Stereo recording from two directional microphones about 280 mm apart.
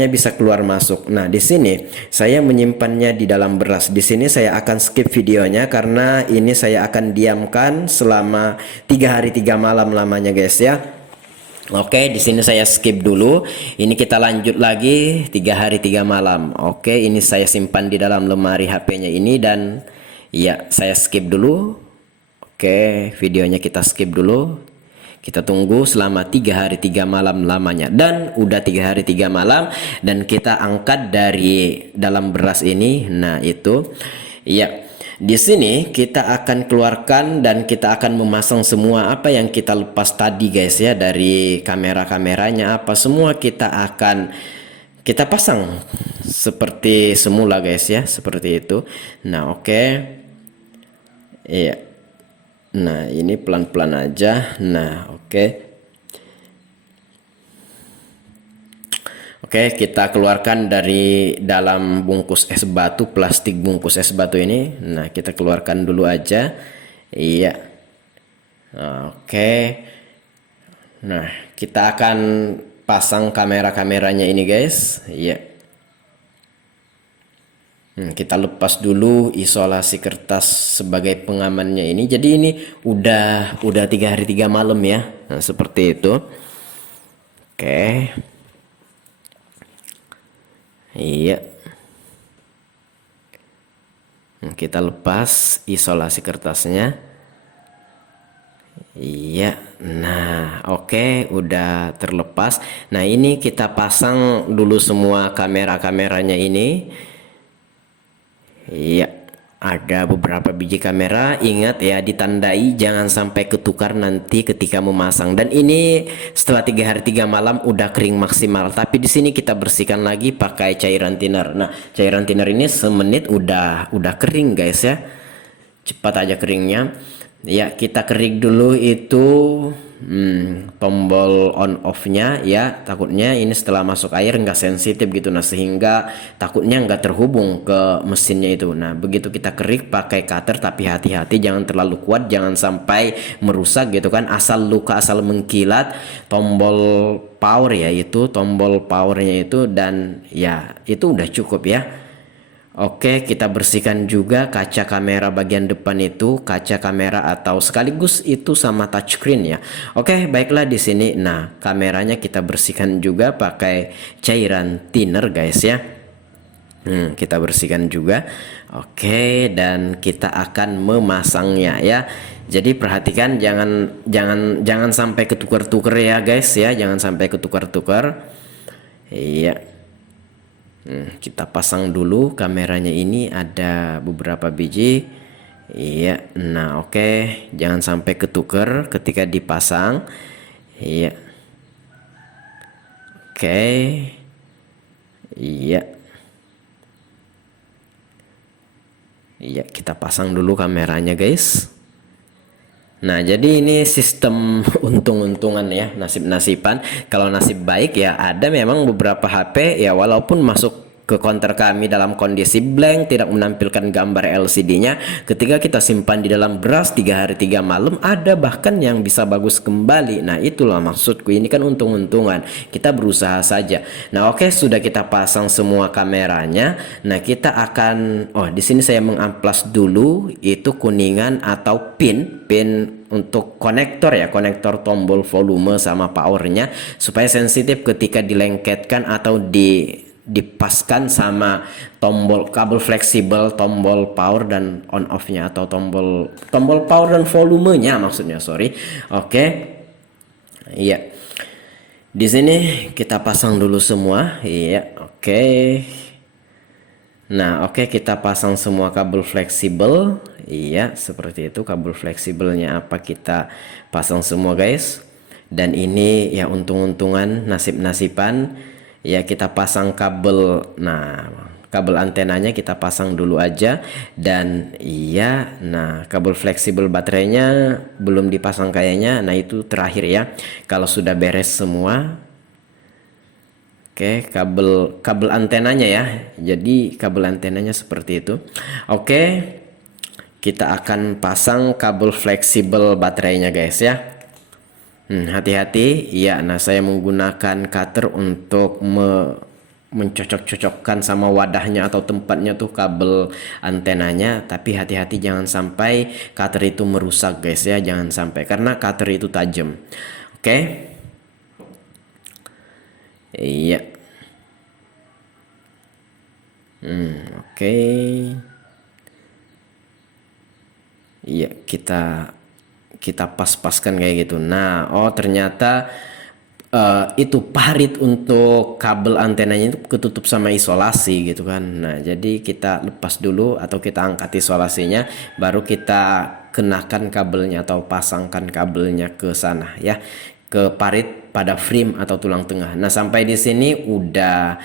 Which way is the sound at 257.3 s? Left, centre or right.
Right.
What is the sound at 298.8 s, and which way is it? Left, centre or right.
A man's voice, right.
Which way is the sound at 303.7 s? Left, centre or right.
Right.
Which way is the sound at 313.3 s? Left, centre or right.
Right.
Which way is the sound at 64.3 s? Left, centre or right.
Right.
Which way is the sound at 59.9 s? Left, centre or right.
Right.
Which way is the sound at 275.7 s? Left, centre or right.
Right.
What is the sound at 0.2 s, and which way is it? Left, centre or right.
Speech, right.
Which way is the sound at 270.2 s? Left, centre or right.
Right.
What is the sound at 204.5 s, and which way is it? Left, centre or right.
Speech, right.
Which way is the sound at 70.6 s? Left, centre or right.
Right.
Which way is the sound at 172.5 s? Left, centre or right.
Right.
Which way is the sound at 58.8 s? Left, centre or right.
Right.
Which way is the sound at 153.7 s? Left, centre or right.
Right.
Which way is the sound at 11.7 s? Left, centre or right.
Right.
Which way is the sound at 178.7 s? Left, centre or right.
Right.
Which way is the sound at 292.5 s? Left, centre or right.
Right.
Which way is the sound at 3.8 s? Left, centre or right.
Right.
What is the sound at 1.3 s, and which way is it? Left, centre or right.
Speech, right.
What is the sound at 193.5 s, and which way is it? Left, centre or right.
Speech, right.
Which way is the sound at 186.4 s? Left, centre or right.
Right.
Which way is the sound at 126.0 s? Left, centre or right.
Right.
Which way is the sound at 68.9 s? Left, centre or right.
Right.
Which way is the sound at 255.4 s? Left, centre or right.
Right.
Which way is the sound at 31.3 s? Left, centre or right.
Right.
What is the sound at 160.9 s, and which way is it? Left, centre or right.
Speech, right.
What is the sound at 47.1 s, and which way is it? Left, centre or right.
Speech, right.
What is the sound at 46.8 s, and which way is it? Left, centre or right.
Speech, right.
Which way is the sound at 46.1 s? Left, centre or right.
Right.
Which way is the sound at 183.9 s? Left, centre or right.
Right.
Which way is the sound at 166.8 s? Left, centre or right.
Right.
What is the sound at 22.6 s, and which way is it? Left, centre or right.
Speech, right.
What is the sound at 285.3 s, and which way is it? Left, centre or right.
Speech, right.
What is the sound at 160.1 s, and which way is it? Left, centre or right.
Speech, right.